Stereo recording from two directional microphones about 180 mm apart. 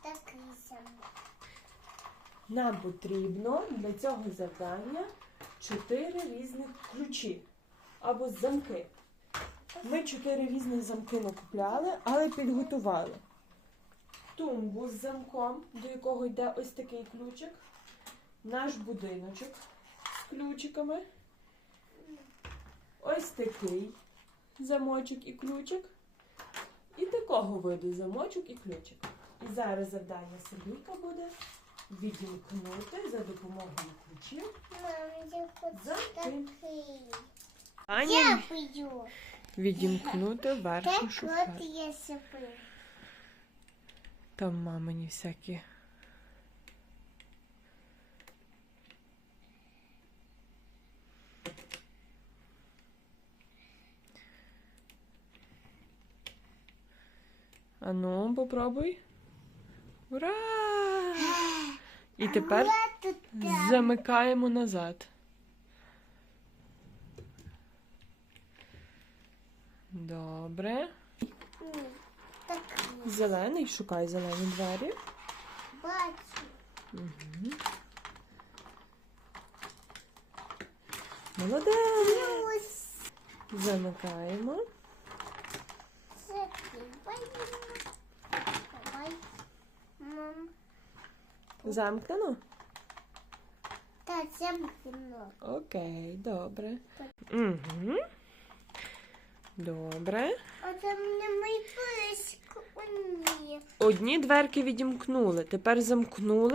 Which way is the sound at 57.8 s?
15° left (ahead or behind).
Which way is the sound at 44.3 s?
15° left (ahead or behind).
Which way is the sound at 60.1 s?
15° left (ahead or behind).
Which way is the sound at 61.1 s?
Centre (ahead or behind).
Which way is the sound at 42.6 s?
10° left (ahead or behind).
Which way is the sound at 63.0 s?
10° right (ahead or behind).